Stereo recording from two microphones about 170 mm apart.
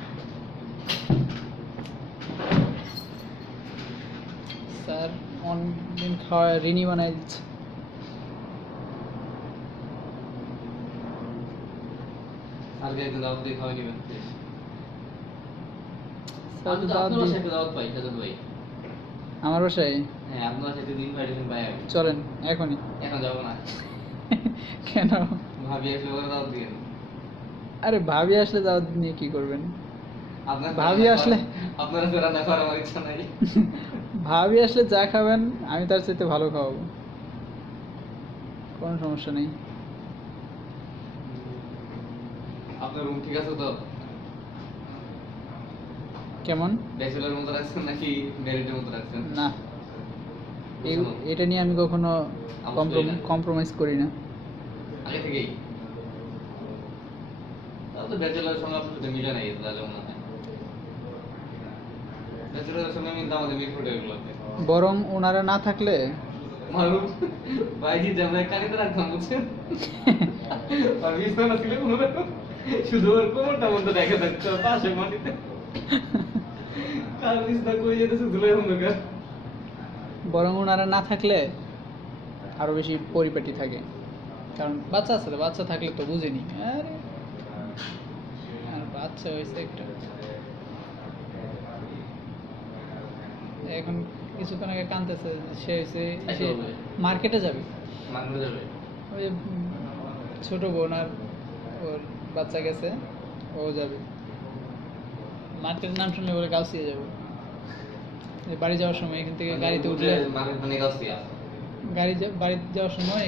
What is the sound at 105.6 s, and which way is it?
A man's voice, 40° right (ahead or behind).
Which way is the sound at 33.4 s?
25° right (ahead or behind).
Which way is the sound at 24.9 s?
30° right (ahead or behind).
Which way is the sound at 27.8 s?
30° right (ahead or behind).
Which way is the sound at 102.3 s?
45° right (ahead or behind).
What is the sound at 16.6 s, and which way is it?
Speech, 25° right (ahead or behind).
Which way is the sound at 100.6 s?
45° right (ahead or behind).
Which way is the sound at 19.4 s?
30° right (ahead or behind).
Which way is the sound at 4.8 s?
45° right (ahead or behind).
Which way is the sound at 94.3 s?
45° right (ahead or behind).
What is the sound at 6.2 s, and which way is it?
Speech, 35° right (ahead or behind).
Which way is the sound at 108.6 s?
40° right (ahead or behind).